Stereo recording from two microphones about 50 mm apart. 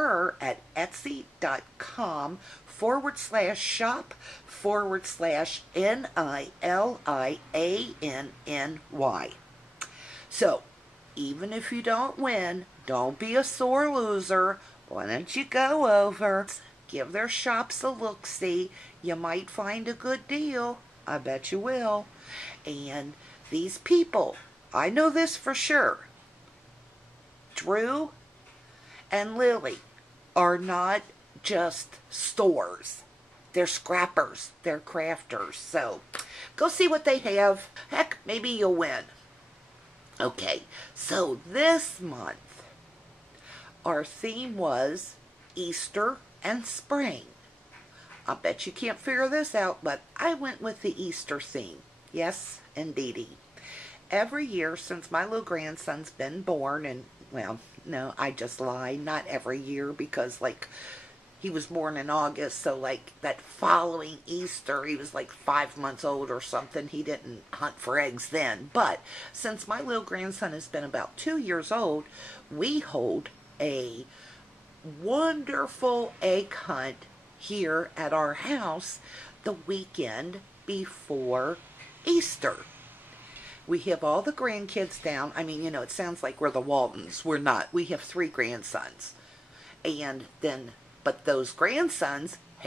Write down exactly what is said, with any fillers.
her at etsy.com forward slash shop forward slash N I L I A N N Y. So, even if you don't win, don't be a sore loser. Why don't you go over, give their shops a look-see. You might find a good deal. I bet you will. And these people, I know this for sure, Drew and Lily are not just stores. They're scrappers. They're crafters. So, go see what they have. Heck, maybe you'll win. Okay, so this month, our theme was Easter and spring. I bet you can't figure this out, but I went with the Easter theme. Yes, indeedy. Every year since my little grandson's been born, and, well, no, I just lie. Not every year, because, like, he was born in August, so, like, that following Easter, he was, like, five months old or something. He didn't hunt for eggs then. But since my little grandson has been about two years old, we hold a wonderful egg hunt here at our house the weekend before Easter. We have all the grandkids down. I mean, you know, it sounds like we're the Waltons. We're not. We have three grandsons. And then, but those grandsons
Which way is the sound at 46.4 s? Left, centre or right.
Centre.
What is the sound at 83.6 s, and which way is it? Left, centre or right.
Speech, centre.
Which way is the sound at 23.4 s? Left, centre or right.
Right.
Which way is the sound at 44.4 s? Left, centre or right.
Centre.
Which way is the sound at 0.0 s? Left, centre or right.
Centre.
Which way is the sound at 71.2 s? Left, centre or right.
Right.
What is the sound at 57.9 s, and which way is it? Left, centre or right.
Speech, right.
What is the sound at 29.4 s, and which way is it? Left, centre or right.
A woman's voice, right.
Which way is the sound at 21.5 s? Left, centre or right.
Centre.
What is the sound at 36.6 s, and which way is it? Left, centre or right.
Speech, centre.